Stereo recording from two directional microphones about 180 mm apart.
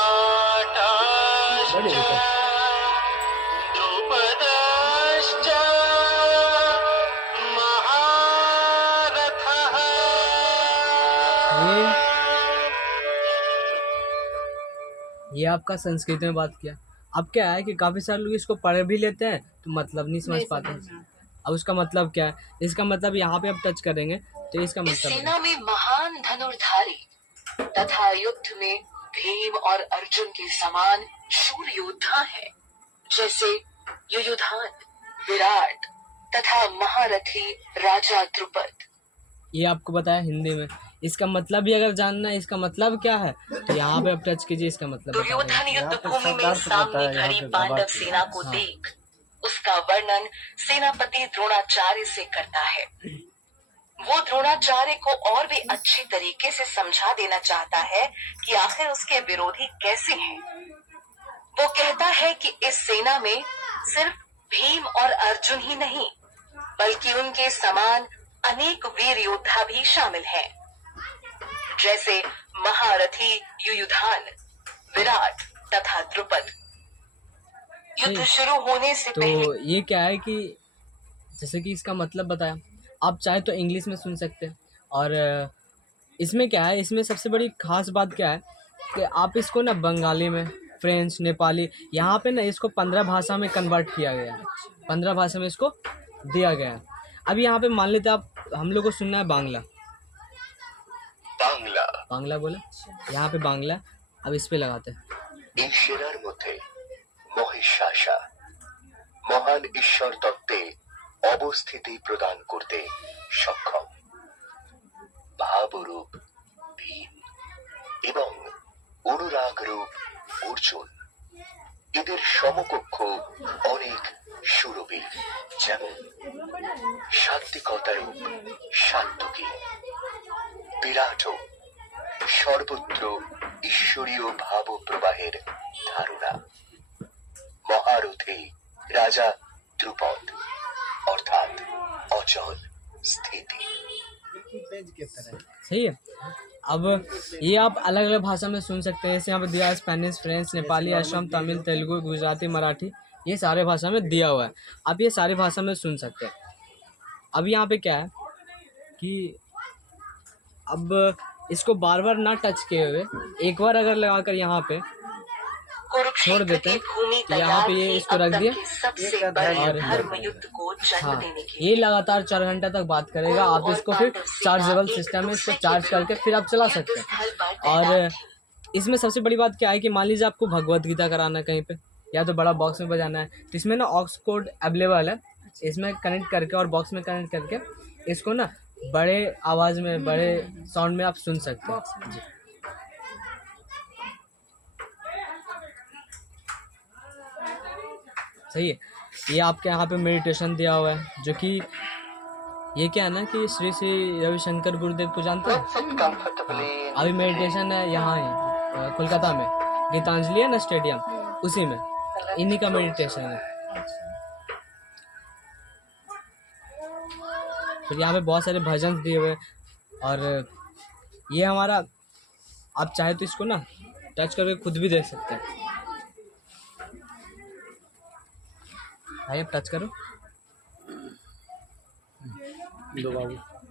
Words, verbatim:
ये आपका संस्कृत में बात किया। अब क्या है कि काफ़ी सारे लोग इसको पढ़ भी लेते हैं तो मतलब नहीं समझ पाते। अब उसका मतलब क्या है? इसका मतलब यहाँ पे आप टच करेंगे तो इसका मतलब सेना में महान धनुर्धारी तथा युद्ध में भीम और अर्जुन के समान शूर योद्धा है, जैसे युयुधान, विराट तथा महारथी राजा द्रुपद। ये आपको बताया हिंदी में। इसका मतलब भी अगर जानना है इसका मतलब क्या है तो यहाँ पे आप टच कीजिए। इसका मतलब दुर्योधन युद्ध भूमि में सामने खड़ी पांडव सेना को देख उसका वर्णन सेनापति द्रोणाचार्य से करता है। वो द्रोणाचार्य को और भी अच्छे तरीके से समझा देना चाहता है कि आखिर उसके विरोधी कैसे हैं। वो कहता है कि इस सेना में सिर्फ भीम और अर्जुन ही नहीं बल्कि उनके समान अनेक वीर योद्धा भी शामिल हैं, जैसे महारथी युयुधान, विराट तथा द्रुपद। युद्ध शुरू होने से तो पहले ये क्या है कि जैसे कि इसका मतलब बताया, आप चाहे तो इंग्लिश में सुन सकते हैं। और इसमें क्या है, इसमें सबसे बड़ी खास बात क्या है कि आप इसको ना बंगाली में, फ्रेंच, नेपाली, यहाँ पे ना इसको पंद्रह भाषा में कन्वर्ट किया गया है। पंद्रह भाषा में इसको दिया गया है। अब यहाँ पे मान लेते आप, हम लोग को सुनना है बांग्ला बांग्ला बांग्ला बोले, यहाँ पे बांग्ला। अब इस पे लगाते हैं महिषाशा महान ईश्वर तत्त्वे अवस्थिति प्रदान करते सक्षम भावरूप भीम एवं अनुराग रूप अर्जुन एদের সমকক্ষ অনেক সুরবীর যেমন সাত্বিকতারূপ সাত্তকী বিরাট সর্বত্র ঈশ্বরীয় ভাব প্রবাহের ধারণা মহারথী রাজা দ্রুপদ অর্থাৎ অচল स्थिति। सही है। अब ये आप अलग अलग भाषा में सुन सकते हैं। जैसे यहाँ पे दिया स्पेनिश, फ्रेंच, नेपाली, असम, तमिल, तेलुगु, गुजराती, मराठी, ये सारे भाषा में दिया हुआ है। आप ये सारे भाषा में सुन सकते हैं। अब यहाँ पे क्या है कि अब इसको बार बार ना टच किए हुए एक बार अगर लगाकर यहाँ पे छोड़ देते हैं तो यहाँ पे ये इसको रख दिया और हाँ, ये लगातार चार घंटा तक बात करेगा। आप इसको फिर चार्जेबल सिस्टम में इसको चार्ज करके फिर आप चला सकते हैं। और इसमें सबसे बड़ी बात क्या है कि मान लीजिए आपको भगवत गीता कराना है कहीं पे या तो बड़ा बॉक्स में बजाना है तो इसमें ना ऑक्स कोड अवेलेबल है। इसमें कनेक्ट करके और बॉक्स में कनेक्ट करके इसको ना बड़े आवाज़ में, बड़े साउंड में आप सुन सकते हैं। जी सही है। ये आपके यहाँ पे मेडिटेशन दिया हुआ है जो कि ये क्या है ना कि श्री श्री रविशंकर गुरुदेव को जानते हैं। अभी मेडिटेशन है यहाँ ही कोलकाता में, गीतांजलि है ना स्टेडियम, उसी में इन्हीं का मेडिटेशन है। फिर यहाँ पे बहुत सारे भजन दिए हुए और ये हमारा, आप चाहे तो इसको ना टच करके खुद भी देख सकते हैं। भाई अब टच करो दो बाबू।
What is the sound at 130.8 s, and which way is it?
Speech, 15° right (ahead or behind).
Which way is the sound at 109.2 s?
15° right (ahead or behind).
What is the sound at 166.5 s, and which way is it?
Speech, 15° right (ahead or behind).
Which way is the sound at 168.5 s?
15° right (ahead or behind).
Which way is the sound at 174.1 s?
20° right (ahead or behind).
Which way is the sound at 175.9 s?
20° left (ahead or behind).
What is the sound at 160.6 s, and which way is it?
Speech, 40° left (ahead or behind).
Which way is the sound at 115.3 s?
15° right (ahead or behind).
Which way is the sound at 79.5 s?
25° left (ahead or behind).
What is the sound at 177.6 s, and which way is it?
Speech, 30° left (ahead or behind).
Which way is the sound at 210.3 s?
25° left (ahead or behind).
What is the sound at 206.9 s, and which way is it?
Speech, 25° left (ahead or behind).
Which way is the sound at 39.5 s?
30° left (ahead or behind).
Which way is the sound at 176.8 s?
20° right (ahead or behind).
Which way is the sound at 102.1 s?
20° left (ahead or behind).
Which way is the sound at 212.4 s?
25° left (ahead or behind).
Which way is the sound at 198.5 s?
25° left (ahead or behind).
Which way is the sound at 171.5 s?
30° left (ahead or behind).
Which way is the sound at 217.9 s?
25° left (ahead or behind).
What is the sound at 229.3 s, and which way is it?
Speech, 25° left (ahead or behind).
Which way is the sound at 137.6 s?
15° right (ahead or behind).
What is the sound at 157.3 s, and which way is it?
Speech, 30° left (ahead or behind).